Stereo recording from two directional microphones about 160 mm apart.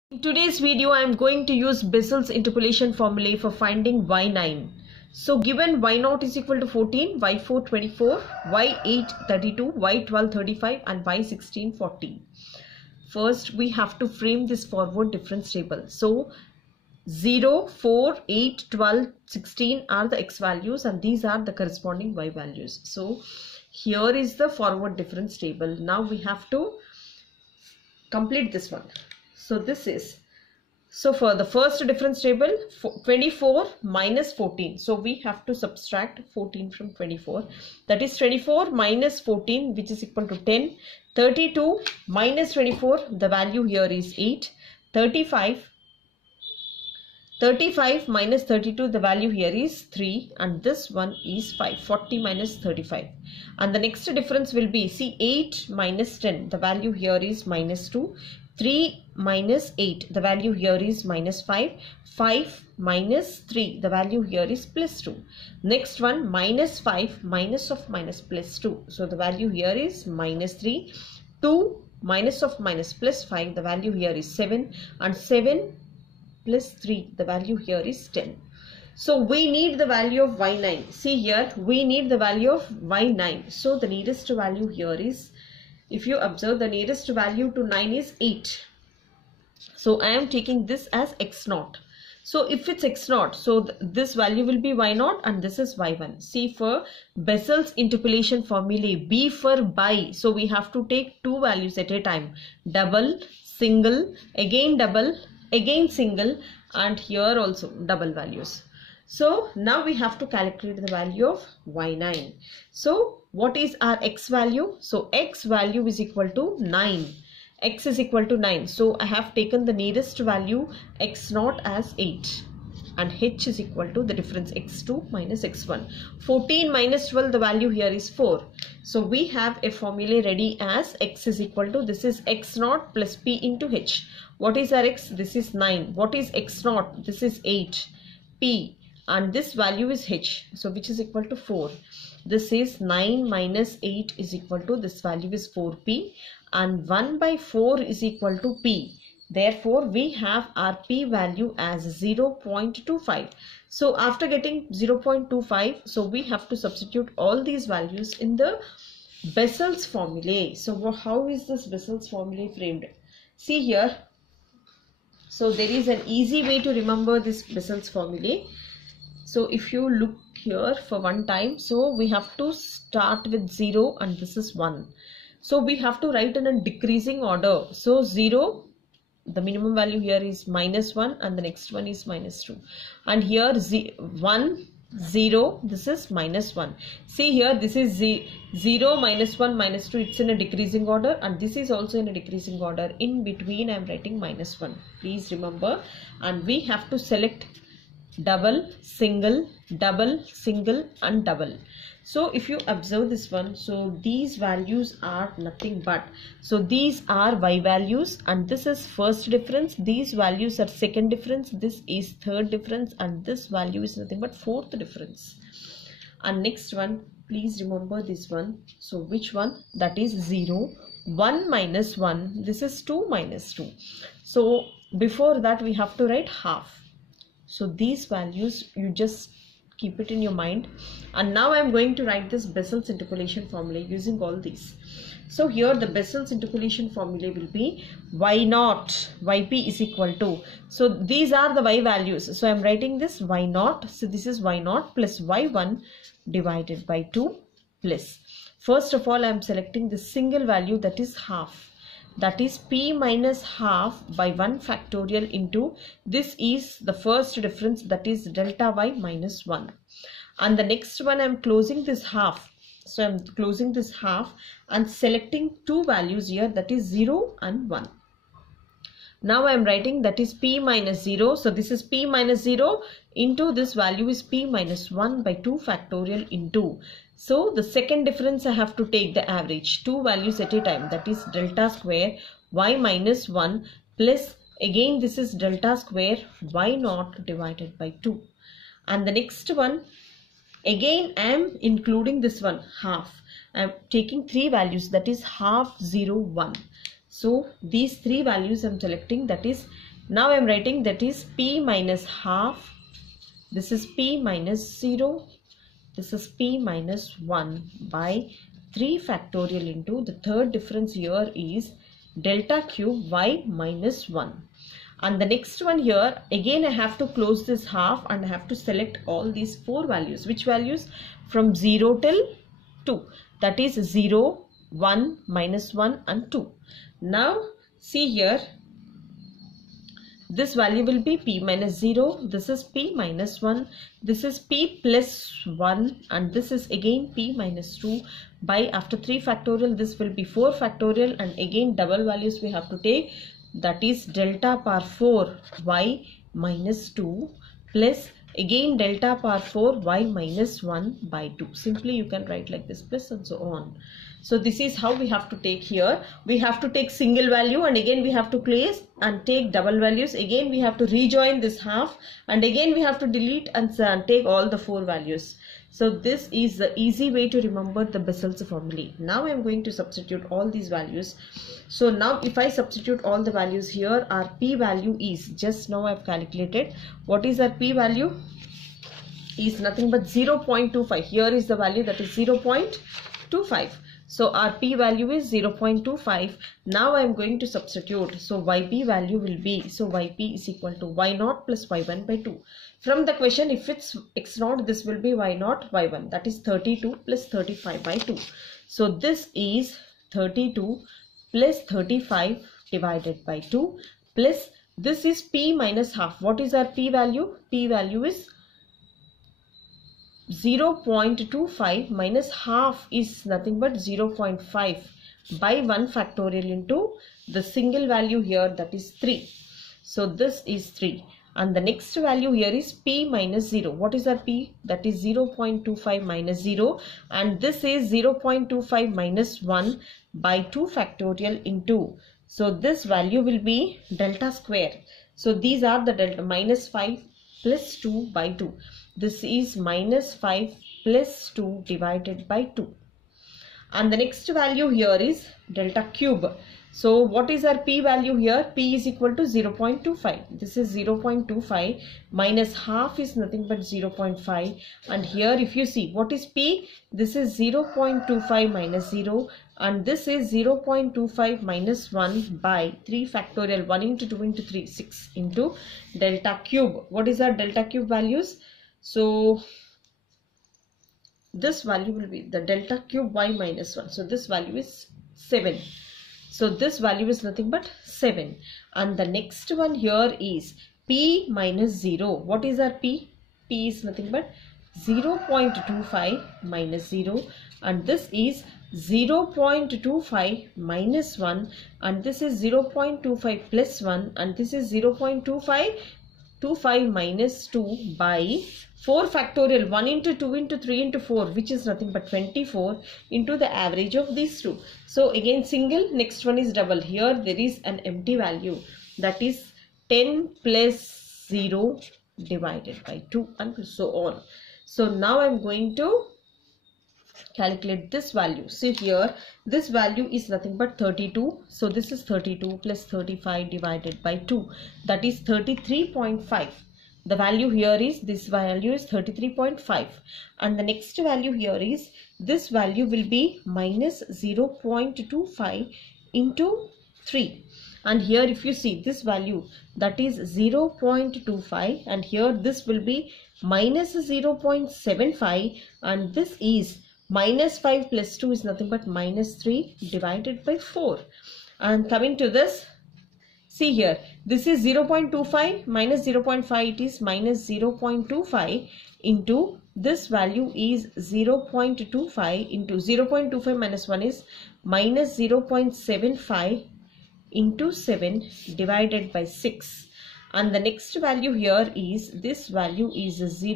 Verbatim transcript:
In today's video, I am going to use Bessel's interpolation formulae for finding y nine. So given y zero is equal to fourteen, y four twenty-four, y eight thirty-two, y twelve thirty-five and y sixteen forty. First we have to frame this forward difference table. So zero, four, eight, twelve, sixteen are the x values and these are the corresponding y values. So here is the forward difference table. Now we have to complete this one. So this is, so for the first difference table, twenty-four minus fourteen. So we have to subtract fourteen from twenty-four. That is twenty-four minus fourteen, which is equal to ten. thirty-two minus twenty-four, the value here is eight. thirty-five. thirty-five minus thirty-two, the value here is three, and this one is five. forty minus thirty-five. And the next difference will be, see, eight minus ten, the value here is minus two. three minus eight, the value here is minus five. five minus three, the value here is plus two. Next one, minus five, minus of minus plus two. So the value here is minus three. two minus of minus plus five, the value here is seven. And seven plus three, the value here is ten. So we need the value of y nine. See here, we need the value of y nine. So the nearest value here is, if you observe, the nearest value to nine is eight. So I am taking this as x zero. So if it's x zero, so th this value will be y zero and this is y one. See, for Bessel's interpolation formulae, B for bi, so we have to take two values at a time. Double, single, again double, again single, and here also double values. So now we have to calculate the value of y nine. So what is our x value? So x value is equal to nine. X is equal to nine. So I have taken the nearest value x zero as eight. And h is equal to the difference x two minus x one. fourteen minus twelve, the value here is four. So we have a formula ready as x is equal to, this is x zero plus p into h. What is our x? This is nine. What is x zero? This is eight. P. And this value is h, so which is equal to four. This is nine minus eight is equal to, this value is four p, and one by four is equal to p. Therefore we have our p value as zero point two five. So after getting zero point two five, so we have to substitute all these values in the Bessel's formulae. So how is this Bessel's formulae framed? See here, So there is an easy way to remember this Bessel's formulae. So if you look here for one time, so we have to start with zero and this is one. So we have to write in a decreasing order. So zero, the minimum value here is minus one and the next one is minus two. And here one, zero, this is minus one. See here, this is zero, minus one, minus two, it's in a decreasing order, and this is also in a decreasing order. In between I am writing minus one. Please remember, and we have to select double, single, double, single and double. So if you observe this one, so these values are nothing but, so these are y values and this is first difference, these values are second difference, this is third difference, and this value is nothing but fourth difference. And next one, please remember this one. So which one? That is zero, one minus one, this is two minus two. So before that we have to write half. So these values you just keep it in your mind. And now I am going to write this Bessel's interpolation formula using all these. So here the Bessel's interpolation formula will be y naught, yp is equal to, so these are the y values. So I am writing this y naught. So this is y naught plus y one divided by two plus, first of all I am selecting the single value, that is half. That is p minus half by one factorial into, this is the first difference, that is delta y minus one. And the next one I am closing this half. So I am closing this half and selecting two values here, that is zero and one. Now I am writing that is p minus zero. So this is p minus zero into this value is p minus one by two factorial into. So the second difference I have to take the average, two values at a time, that is delta square y minus one plus again this is delta square y naught divided by two. And the next one again I am including this one half. I am taking three values, that is half, zero, one. So these three values I am selecting, that is now I am writing that is p minus half, this is p minus zero This is p minus one by three factorial into the third difference here is delta cube y minus one. And the next one here, again I have to close this half and I have to select all these four values. Which values? From zero till two. That is zero, one, minus one and two. Now see here, this value will be p minus zero, this is p minus one, this is p plus one, and this is again p minus two. By after three factorial, this will be four factorial, and again double values we have to take. That is delta power four y minus two plus again delta power four y minus one by two. Simply you can write like this, plus and so on. So this is how we have to take here. We have to take single value and again we have to place and take double values. Again we have to rejoin this half and again we have to delete and take all the four values. So this is the easy way to remember the Bessel's formulae. Now I am going to substitute all these values. So now if I substitute all the values here, our p value is, just now I have calculated, what is our p value? Is nothing but zero point two five. Here is the value, that is zero point two five. So our p value is zero point two five. Now I am going to substitute. So yp value will be, so yp is equal to y zero plus y one by two. From the question, if it's x zero, this will be y zero y one. That is thirty-two plus thirty-five by two. So this is thirty-two plus thirty-five divided by two plus this is p minus half. What is our p value? P value is zero point two five minus half is nothing but zero point five by one factorial into the single value here, that is three. So this is three. And the next value here is p minus zero. What is our p? That is zero point two five minus zero. And this is zero point two five minus one by two factorial into. So this value will be delta square. So these are the delta, minus five plus two by two. This is minus five plus two divided by two. And the next value here is delta cube. So what is our p value here? P is equal to zero point two five. This is zero point two five minus half is nothing but zero point five. And here if you see, what is p? This is zero point two five minus zero. And this is zero point two five minus one by three factorial. one into two into three, six into delta cube. What is our delta cube values? So this value will be the delta cube y minus one. So this value is seven. So this value is nothing but seven. And the next one here is p minus zero. What is our p? P is nothing but zero point two five minus zero. And this is zero point two five minus one. And this is zero point two five plus one. And this is zero point two five two five minus two by four factorial. one into two into three into four, which is nothing but twenty-four, into the average of these two. So again single, next one is double. Here there is an empty value, that is ten plus zero divided by two and so on. So now I am going to calculate this value. See here, this value is nothing but thirty-two. So this is thirty-two plus thirty-five divided by two. That is thirty-three point five. The value here is, this value is thirty-three point five. And the next value here is, this value will be minus zero point two five into three. And here if you see this value, that is zero point two five. And here this will be minus zero point seven five. And this is minus five plus two is nothing but minus three divided by four. And coming to this, see here, this is zero point two five minus zero point five, it is minus zero point two five into this value is zero point two five into zero point two five minus one is minus zero point seven five into seven divided by six. And the next value here is, this value is zero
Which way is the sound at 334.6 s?
35° right (ahead or behind).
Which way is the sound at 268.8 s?
30° right (ahead or behind).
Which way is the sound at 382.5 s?
25° right (ahead or behind).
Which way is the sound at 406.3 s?
30° right (ahead or behind).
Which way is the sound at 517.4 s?
35° right (ahead or behind).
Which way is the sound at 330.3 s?
40° right (ahead or behind).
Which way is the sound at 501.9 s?
30° right (ahead or behind).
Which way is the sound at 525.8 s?
40° right (ahead or behind).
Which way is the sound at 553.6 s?
40° right (ahead or behind).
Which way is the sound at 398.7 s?
30° right (ahead or behind).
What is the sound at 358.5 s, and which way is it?
A woman's voice, 20° right (ahead or behind).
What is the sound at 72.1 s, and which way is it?
A woman's voice, 30° right (ahead or behind).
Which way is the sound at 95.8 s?
30° right (ahead or behind).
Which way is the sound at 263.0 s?
40° right (ahead or behind).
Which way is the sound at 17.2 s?
25° right (ahead or behind).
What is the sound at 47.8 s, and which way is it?
A woman's voice, 30° right (ahead or behind).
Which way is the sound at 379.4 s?
20° right (ahead or behind).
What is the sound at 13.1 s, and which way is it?
Speech, 25° right (ahead or behind).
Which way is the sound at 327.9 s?
35° right (ahead or behind).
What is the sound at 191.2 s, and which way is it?
A woman's voice, 30° right (ahead or behind).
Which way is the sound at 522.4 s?
15° right (ahead or behind).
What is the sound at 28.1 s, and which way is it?
Speech, 25° right (ahead or behind).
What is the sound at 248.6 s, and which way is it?
Speech, 35° right (ahead or behind).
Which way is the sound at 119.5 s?
30° right (ahead or behind).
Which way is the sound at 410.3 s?
30° right (ahead or behind).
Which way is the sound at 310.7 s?
35° right (ahead or behind).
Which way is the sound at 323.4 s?
45° right (ahead or behind).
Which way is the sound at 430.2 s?
35° right (ahead or behind).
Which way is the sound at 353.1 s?
25° right (ahead or behind).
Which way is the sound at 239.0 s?
40° right (ahead or behind).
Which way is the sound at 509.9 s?
30° right (ahead or behind).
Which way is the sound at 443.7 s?
30° right (ahead or behind).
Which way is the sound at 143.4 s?
30° right (ahead or behind).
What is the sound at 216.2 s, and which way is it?
A woman's voice, 35° right (ahead or behind).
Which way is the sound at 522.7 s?
30° right (ahead or behind).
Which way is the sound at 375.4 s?
35° right (ahead or behind).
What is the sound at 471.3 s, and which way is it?
Speech, 30° right (ahead or behind).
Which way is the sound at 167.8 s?
20° right (ahead or behind).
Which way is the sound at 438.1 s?
25° right (ahead or behind).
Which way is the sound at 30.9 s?
30° right (ahead or behind).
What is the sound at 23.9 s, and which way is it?
Speech, 25° right (ahead or behind).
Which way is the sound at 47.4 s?
30° right (ahead or behind).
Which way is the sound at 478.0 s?
30° right (ahead or behind).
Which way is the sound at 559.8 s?
40° right (ahead or behind).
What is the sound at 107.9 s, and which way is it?
Speech, 20° right (ahead or behind).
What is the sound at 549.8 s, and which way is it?
Speech, 30° right (ahead or behind).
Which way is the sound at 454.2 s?
35° right (ahead or behind).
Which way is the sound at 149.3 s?
45° right (ahead or behind).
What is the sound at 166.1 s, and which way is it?
Speech, 35° right (ahead or behind).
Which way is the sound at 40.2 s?
30° right (ahead or behind).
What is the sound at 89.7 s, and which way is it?
Speech, 40° right (ahead or behind).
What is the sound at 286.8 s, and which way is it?
A woman's voice, 40° right (ahead or behind).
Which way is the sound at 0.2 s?
30° right (ahead or behind).